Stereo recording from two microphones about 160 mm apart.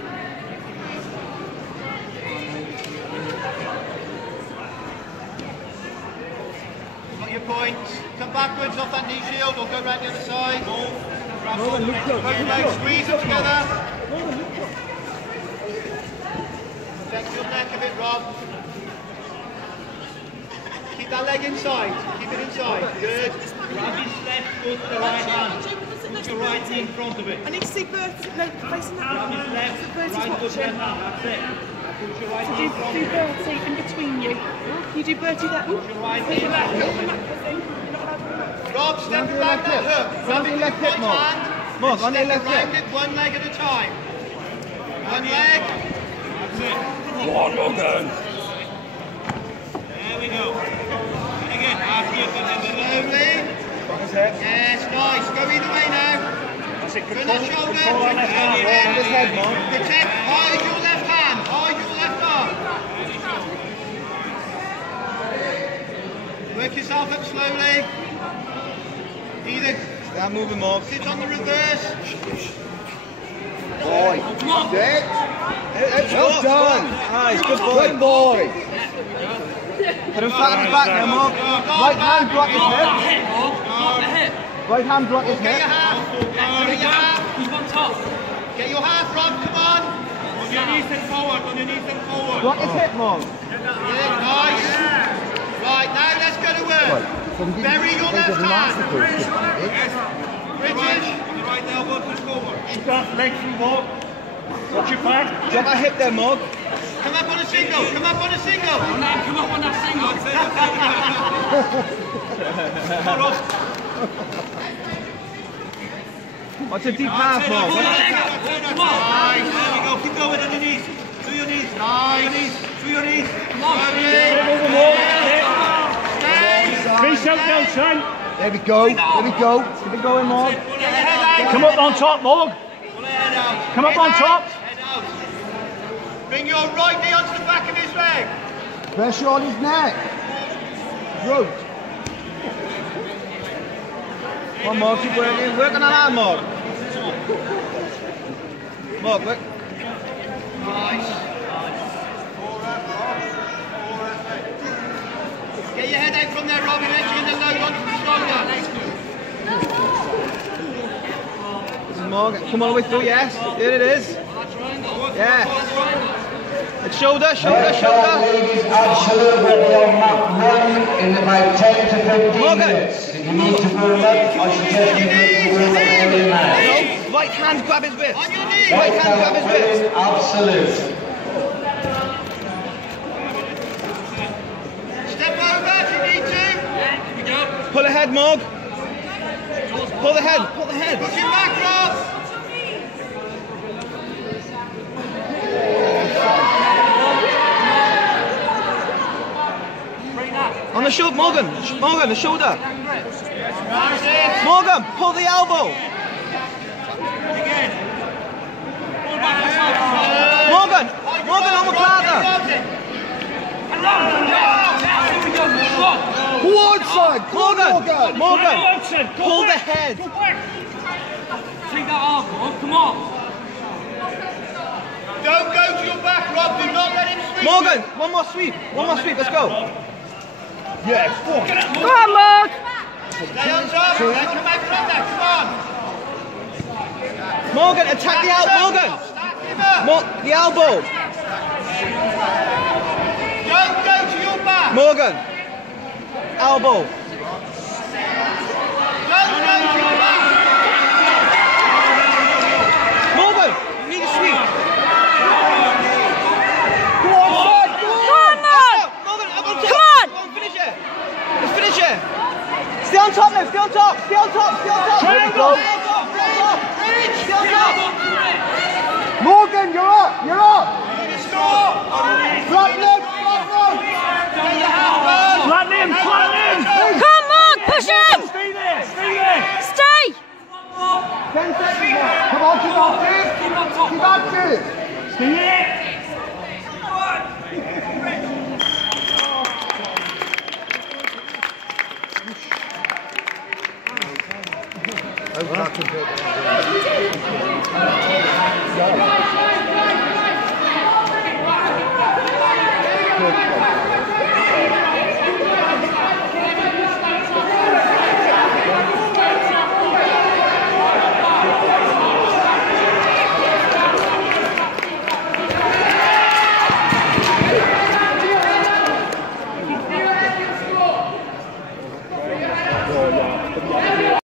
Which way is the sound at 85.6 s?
45° right (ahead or behind).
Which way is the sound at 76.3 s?
60° right (ahead or behind).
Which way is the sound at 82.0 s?
45° right (ahead or behind).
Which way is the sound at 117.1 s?
50° right (ahead or behind).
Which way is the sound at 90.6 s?
45° right (ahead or behind).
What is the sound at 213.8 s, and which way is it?
Crowd, 35° right (ahead or behind).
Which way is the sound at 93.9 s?
50° right (ahead or behind).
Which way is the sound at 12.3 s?
35° right (ahead or behind).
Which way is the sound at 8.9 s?
40° right (ahead or behind).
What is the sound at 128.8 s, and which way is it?
A man's voice, 30° right (ahead or behind).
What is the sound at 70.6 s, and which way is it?
Speech, 60° right (ahead or behind).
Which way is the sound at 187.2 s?
55° right (ahead or behind).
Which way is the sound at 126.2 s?
40° right (ahead or behind).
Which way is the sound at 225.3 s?
45° right (ahead or behind).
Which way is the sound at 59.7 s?
55° right (ahead or behind).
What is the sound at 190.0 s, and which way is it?
A man's voice, 50° right (ahead or behind).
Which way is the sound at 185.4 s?
60° right (ahead or behind).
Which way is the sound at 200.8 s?
40° right (ahead or behind).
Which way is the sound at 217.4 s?
30° right (ahead or behind).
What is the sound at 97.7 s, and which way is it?
A man's voice, 50° right (ahead or behind).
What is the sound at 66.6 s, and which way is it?
A man's voice, 50° right (ahead or behind).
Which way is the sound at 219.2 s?
40° right (ahead or behind).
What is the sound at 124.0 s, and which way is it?
A man's voice, 40° right (ahead or behind).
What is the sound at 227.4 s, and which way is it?
A man's voice, 30° right (ahead or behind).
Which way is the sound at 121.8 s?
40° right (ahead or behind).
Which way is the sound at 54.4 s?
55° right (ahead or behind).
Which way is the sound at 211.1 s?
45° right (ahead or behind).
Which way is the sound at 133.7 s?
5° left (ahead or behind).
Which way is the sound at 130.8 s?
35° right (ahead or behind).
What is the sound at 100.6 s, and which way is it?
A man's voice, 50° right (ahead or behind).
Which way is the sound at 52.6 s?
55° right (ahead or behind).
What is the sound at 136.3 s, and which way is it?
A man's voice, 50° right (ahead or behind).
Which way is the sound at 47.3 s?
55° right (ahead or behind).